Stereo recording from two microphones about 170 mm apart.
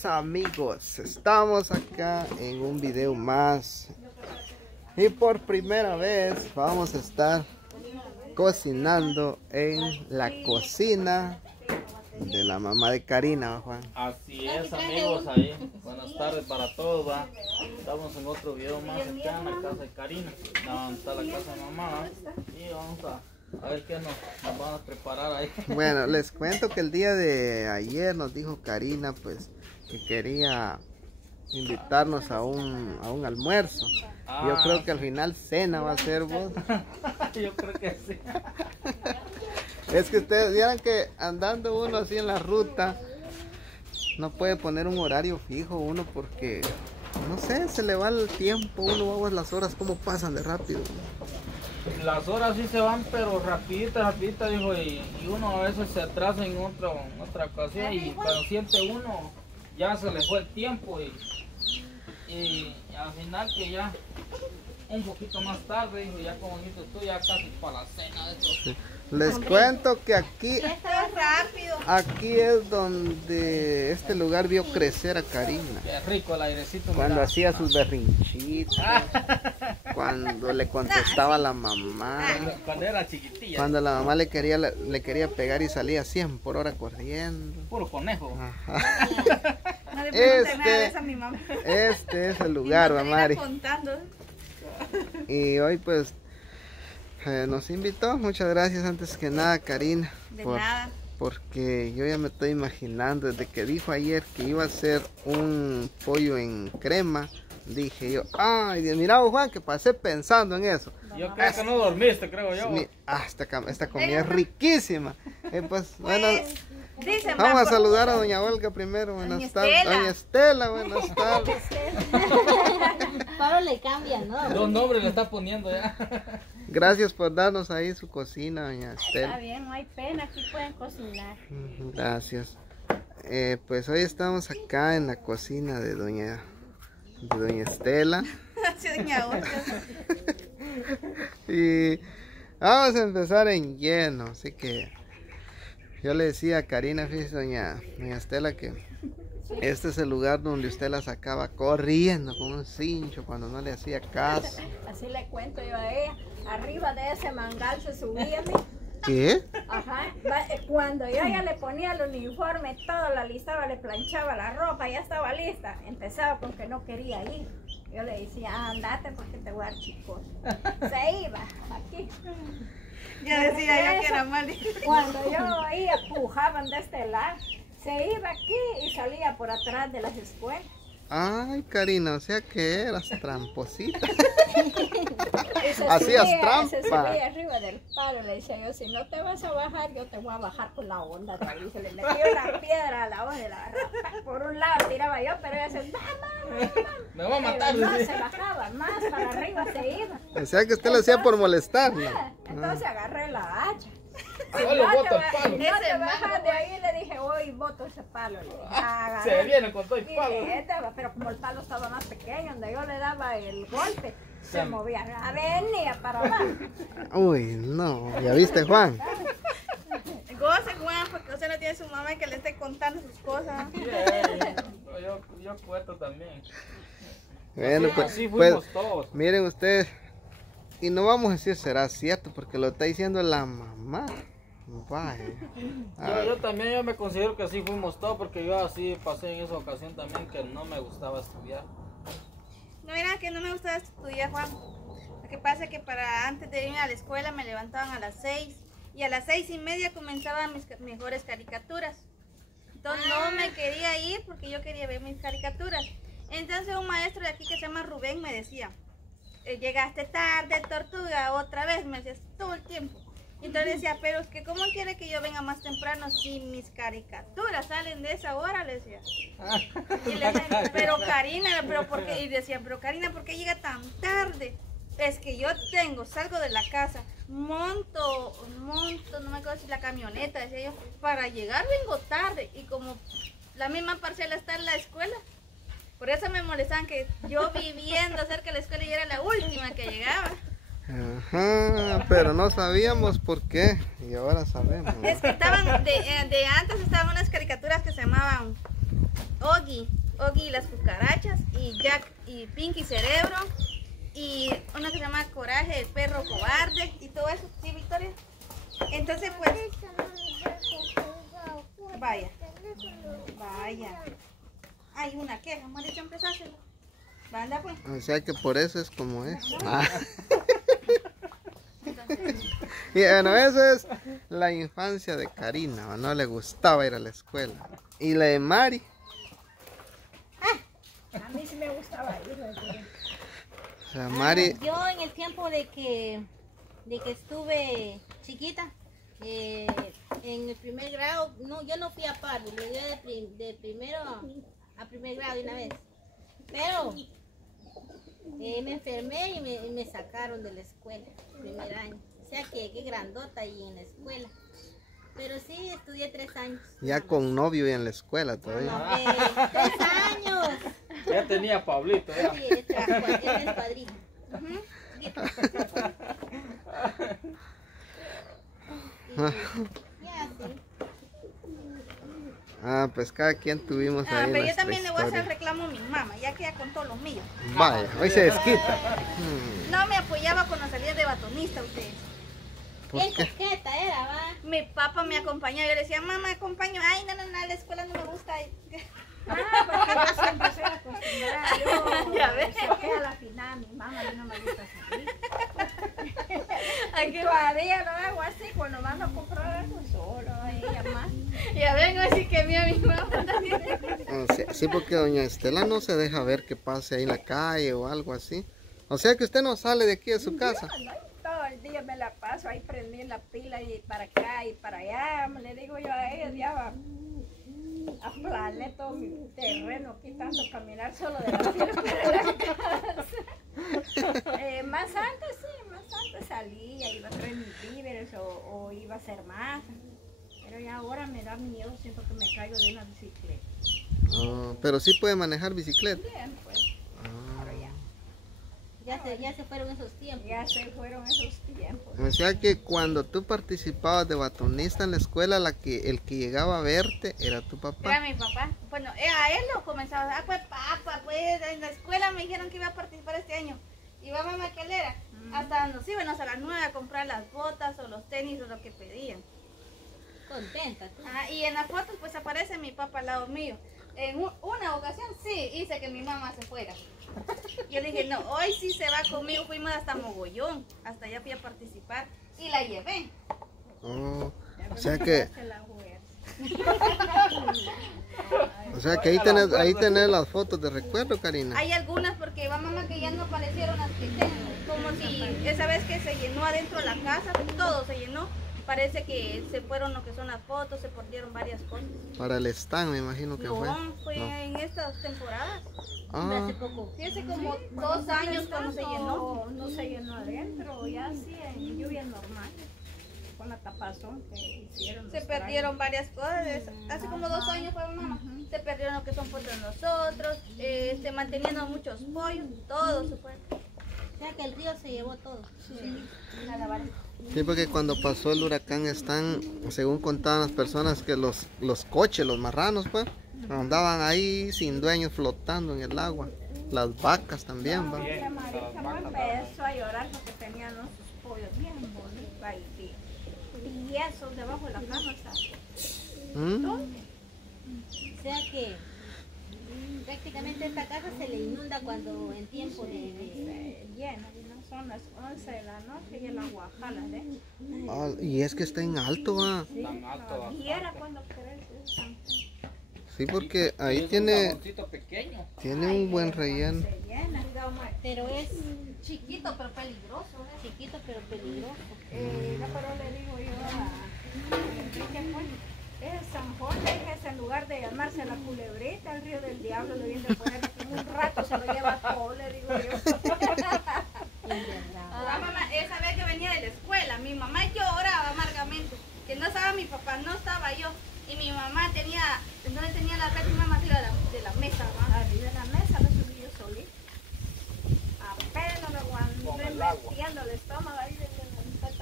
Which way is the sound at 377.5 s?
5° left (ahead or behind).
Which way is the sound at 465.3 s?
Centre (ahead or behind).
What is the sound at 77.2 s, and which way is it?
Speech, 10° right (ahead or behind).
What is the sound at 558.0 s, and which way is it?
A woman's voice, 15° left (ahead or behind).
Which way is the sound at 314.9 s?
Centre (ahead or behind).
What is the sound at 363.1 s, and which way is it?
Speech, 20° left (ahead or behind).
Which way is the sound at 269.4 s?
15° left (ahead or behind).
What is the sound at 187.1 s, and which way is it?
Speech, 40° right (ahead or behind).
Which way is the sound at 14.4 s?
30° right (ahead or behind).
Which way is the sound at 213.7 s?
Centre (ahead or behind).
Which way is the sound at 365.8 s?
15° left (ahead or behind).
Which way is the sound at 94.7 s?
15° left (ahead or behind).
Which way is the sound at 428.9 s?
Centre (ahead or behind).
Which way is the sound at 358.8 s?
20° left (ahead or behind).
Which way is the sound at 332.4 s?
Centre (ahead or behind).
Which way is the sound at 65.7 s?
15° left (ahead or behind).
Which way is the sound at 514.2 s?
15° right (ahead or behind).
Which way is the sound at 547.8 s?
5° right (ahead or behind).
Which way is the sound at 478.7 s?
5° right (ahead or behind).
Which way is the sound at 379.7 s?
Centre (ahead or behind).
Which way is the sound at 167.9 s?
15° right (ahead or behind).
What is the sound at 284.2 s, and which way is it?
A woman's voice, 5° left (ahead or behind).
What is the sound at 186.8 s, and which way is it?
Chicken, 5° left (ahead or behind).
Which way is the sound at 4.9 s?
15° right (ahead or behind).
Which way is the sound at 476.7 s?
20° left (ahead or behind).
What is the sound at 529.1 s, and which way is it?
Speech, centre (ahead or behind).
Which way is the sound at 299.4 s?
5° right (ahead or behind).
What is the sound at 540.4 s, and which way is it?
A woman's voice, 15° right (ahead or behind).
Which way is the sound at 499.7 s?
5° right (ahead or behind).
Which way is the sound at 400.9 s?
Centre (ahead or behind).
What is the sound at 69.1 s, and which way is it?
Speech, 15° right (ahead or behind).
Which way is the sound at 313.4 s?
Centre (ahead or behind).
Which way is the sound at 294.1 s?
15° right (ahead or behind).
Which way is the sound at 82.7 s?
15° left (ahead or behind).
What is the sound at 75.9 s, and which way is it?
Speech, 20° left (ahead or behind).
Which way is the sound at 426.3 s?
Centre (ahead or behind).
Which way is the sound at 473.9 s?
Centre (ahead or behind).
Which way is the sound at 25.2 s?
20° left (ahead or behind).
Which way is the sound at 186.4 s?
Centre (ahead or behind).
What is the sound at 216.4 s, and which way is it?
Speech, 15° left (ahead or behind).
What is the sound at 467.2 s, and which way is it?
Speech, 20° left (ahead or behind).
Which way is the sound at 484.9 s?
5° left (ahead or behind).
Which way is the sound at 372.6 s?
Centre (ahead or behind).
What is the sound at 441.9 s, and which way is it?
Speech, centre (ahead or behind).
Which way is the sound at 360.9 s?
5° right (ahead or behind).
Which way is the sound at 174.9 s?
15° right (ahead or behind).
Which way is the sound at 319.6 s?
Centre (ahead or behind).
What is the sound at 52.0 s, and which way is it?
Speech, 5° left (ahead or behind).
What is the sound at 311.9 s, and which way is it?
Speech, centre (ahead or behind).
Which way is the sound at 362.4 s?
10° right (ahead or behind).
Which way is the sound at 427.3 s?
Centre (ahead or behind).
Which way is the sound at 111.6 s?
10° left (ahead or behind).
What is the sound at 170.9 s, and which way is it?
Speech, 20° right (ahead or behind).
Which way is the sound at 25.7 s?
10° right (ahead or behind).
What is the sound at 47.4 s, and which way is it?
Speech, 15° right (ahead or behind).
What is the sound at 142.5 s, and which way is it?
Speech, centre (ahead or behind).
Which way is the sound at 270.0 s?
Centre (ahead or behind).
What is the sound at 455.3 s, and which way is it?
A woman's voice, centre (ahead or behind).